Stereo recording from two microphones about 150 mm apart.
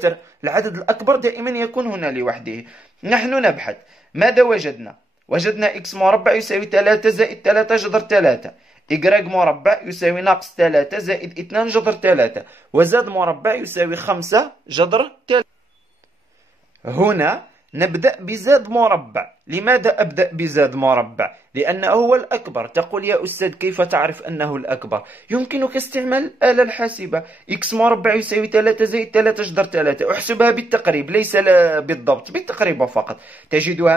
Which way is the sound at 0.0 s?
15° right (ahead or behind).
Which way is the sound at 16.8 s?
15° right (ahead or behind).